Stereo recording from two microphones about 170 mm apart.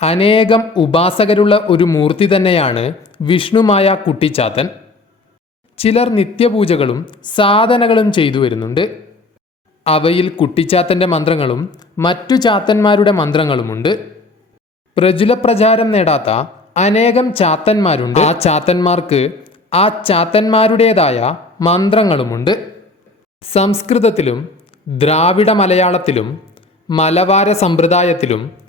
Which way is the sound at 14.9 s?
35° left (ahead or behind).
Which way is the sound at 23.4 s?
35° left (ahead or behind).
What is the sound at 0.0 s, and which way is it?
A man's voice, 35° left (ahead or behind).